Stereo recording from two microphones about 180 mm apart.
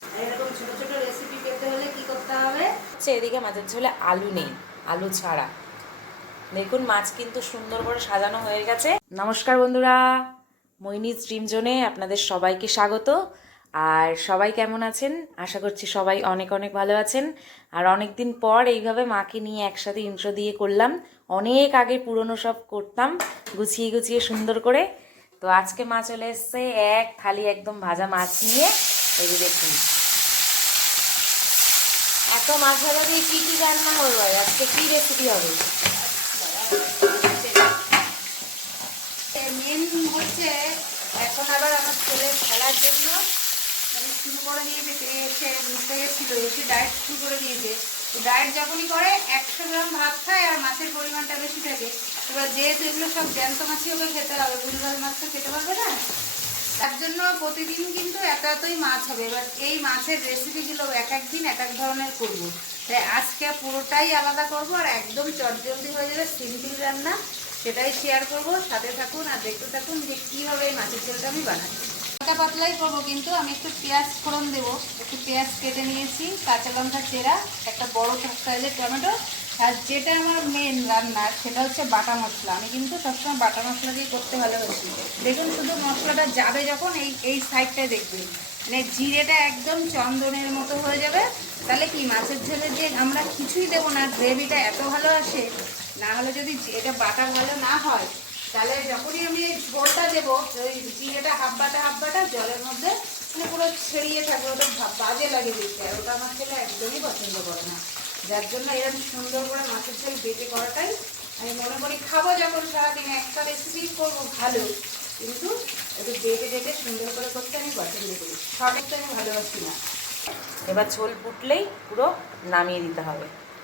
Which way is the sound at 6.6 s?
20° left (ahead or behind).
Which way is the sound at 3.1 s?
30° left (ahead or behind).